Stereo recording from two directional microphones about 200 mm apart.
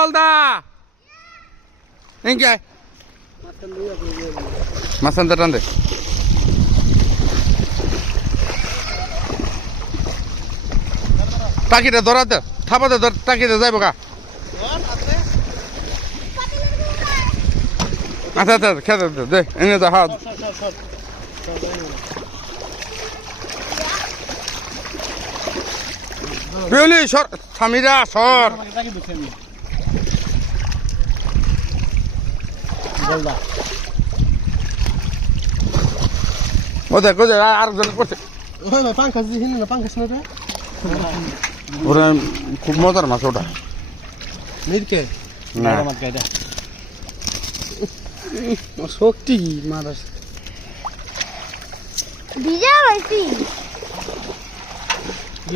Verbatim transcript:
ఇంకా మస్తు అంతే টাকি দে ধরাতে থাপাতে ধর টাকি দে যাইব কা আচ্ছা আচ্ছা খেতে দে এনে যা হাত বেলি সর সামিরা সর ও দেখ আরেকজন করছে পাঙ্কাশ দিন না পাঙ্কাশ না ওরা খুব মজার মাছ ওটা মিরকে না শক্তি মাছ ভিজা হয়েছি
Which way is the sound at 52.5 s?
Centre (ahead or behind).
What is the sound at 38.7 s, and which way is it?
Speech, 30° left (ahead or behind).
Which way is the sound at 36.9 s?
20° left (ahead or behind).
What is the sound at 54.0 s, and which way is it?
Boat, 30° right (ahead or behind).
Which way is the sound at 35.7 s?
20° right (ahead or behind).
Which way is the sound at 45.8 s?
30° left (ahead or behind).